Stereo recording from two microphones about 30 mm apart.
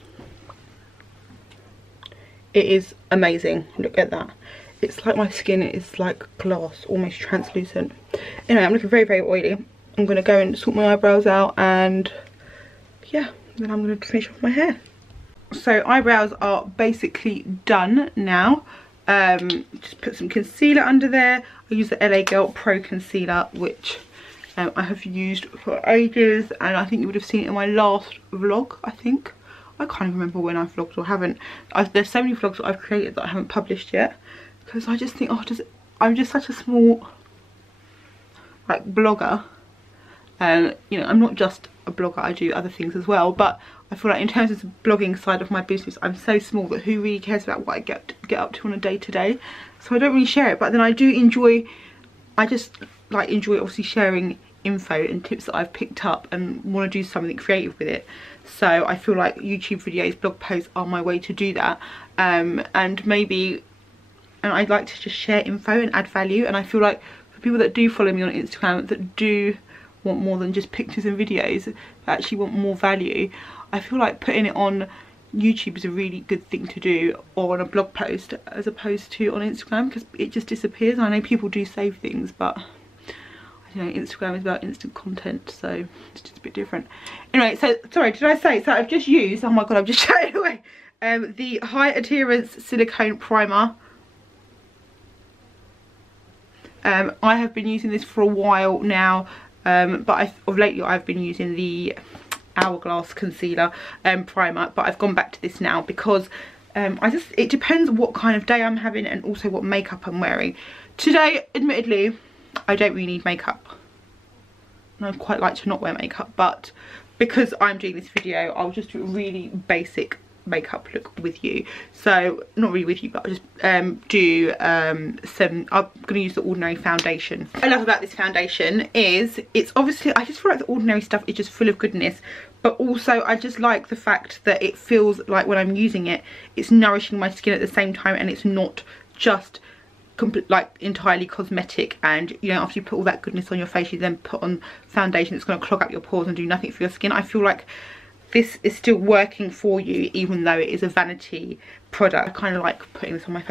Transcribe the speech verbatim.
It is amazing. Look at that. It's like my skin is like glass, almost translucent. Anyway, I'm looking very, very oily. I'm going to go and sort my eyebrows out, and yeah, then I'm going to finish off my hair. So eyebrows are basically done now. Um, just put some concealer under there. I use the L A Girl Pro Concealer, which um, I have used for ages, and I think you would have seen it in my last vlog, I think. I can't remember when I vlogged or haven't. I've, there's so many vlogs that I've created that I haven't published yet, because I just think, oh, does it, I'm just such a small like blogger. Um, you know, I'm not just a blogger, I do other things as well, but I feel like in terms of the blogging side of my business, I'm so small that who really cares about what I get get up to on a day to day. So I don't really share it, but then I do enjoy, I just like enjoy obviously sharing info and tips that I've picked up and want to do something creative with it. So I feel like YouTube videos, blog posts are my way to do that. Um, and maybe, and I'd like to just share info and add value. And I feel like for people that do follow me on Instagram, that do want more than just pictures and videos, that actually want more value, I feel like putting it on YouTube is a really good thing to do, or on a blog post, as opposed to on Instagram, because it just disappears. I know people do save things, but I don't know, Instagram is about instant content, so it's just a bit different. Anyway, so sorry, did I say, so I've just used, oh my god, I've just chatted away, um, the High Adherence Silicone Primer. Um, I have been using this for a while now, um, but I, of lately I've been using the Hourglass Concealer um, Primer, but I've gone back to this now because um, I just, it depends what kind of day I'm having and also what makeup I'm wearing. Today, admittedly, I don't really need makeup. And I'd quite like to not wear makeup, but because I'm doing this video, I'll just do a really basic makeup look with you. So not really with you, but I'll just um do um some, I'm gonna use the Ordinary foundation. What I love about this foundation is it's obviously, I just feel like the Ordinary stuff is just full of goodness, but also I just like the fact that it feels like when I'm using it, it's nourishing my skin at the same time, and it's not just like entirely cosmetic, and you know, after you put all that goodness on your face, you then put on foundation that's going to clog up your pores and do nothing for your skin. I feel like this is still working for you, even though it is a vanity product. I kind of like putting this on my face.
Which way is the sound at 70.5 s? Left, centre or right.
Centre.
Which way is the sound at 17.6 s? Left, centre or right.
Centre.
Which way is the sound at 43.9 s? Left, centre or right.
Centre.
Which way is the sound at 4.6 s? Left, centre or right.
Right.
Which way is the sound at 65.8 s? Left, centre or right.
Centre.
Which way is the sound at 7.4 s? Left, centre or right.
Right.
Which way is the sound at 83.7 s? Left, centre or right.
Centre.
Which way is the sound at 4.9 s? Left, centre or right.
Centre.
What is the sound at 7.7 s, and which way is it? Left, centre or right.
Speech, centre.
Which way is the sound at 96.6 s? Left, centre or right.
Centre.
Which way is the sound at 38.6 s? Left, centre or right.
Centre.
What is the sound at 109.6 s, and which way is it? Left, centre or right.
Speech, centre.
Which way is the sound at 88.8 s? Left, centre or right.
Left.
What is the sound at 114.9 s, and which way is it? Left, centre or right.
Speech, right.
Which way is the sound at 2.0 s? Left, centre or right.
Centre.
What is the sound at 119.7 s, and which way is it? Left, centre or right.
Speech, centre.